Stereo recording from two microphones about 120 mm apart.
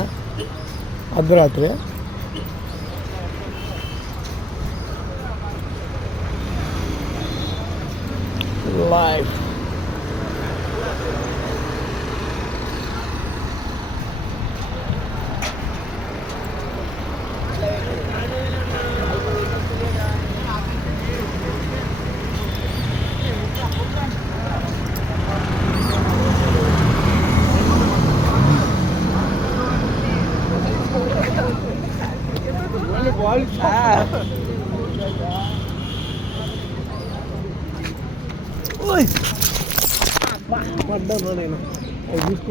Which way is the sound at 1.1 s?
50° left (ahead or behind).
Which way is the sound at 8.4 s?
50° left (ahead or behind).